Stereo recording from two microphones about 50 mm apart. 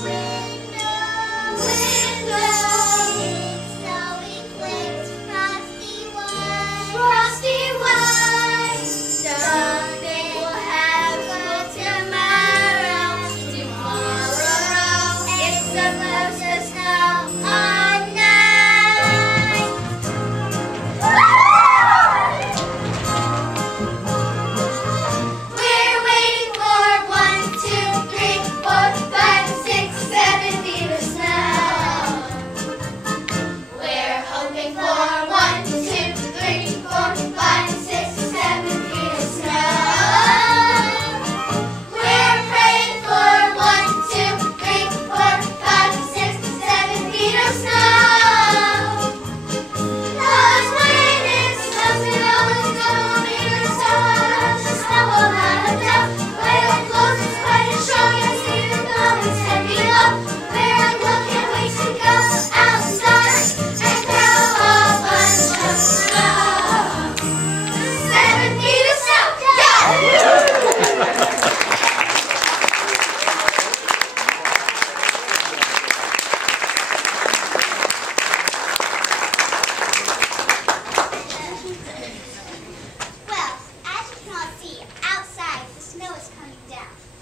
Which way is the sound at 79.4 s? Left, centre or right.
Centre.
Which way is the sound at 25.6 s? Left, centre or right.
Centre.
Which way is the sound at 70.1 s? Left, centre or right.
Centre.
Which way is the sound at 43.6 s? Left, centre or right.
Centre.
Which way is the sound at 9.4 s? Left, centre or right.
Centre.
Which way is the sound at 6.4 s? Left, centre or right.
Centre.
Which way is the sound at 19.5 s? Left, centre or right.
Centre.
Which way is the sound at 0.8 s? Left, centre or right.
Centre.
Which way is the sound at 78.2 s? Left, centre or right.
Left.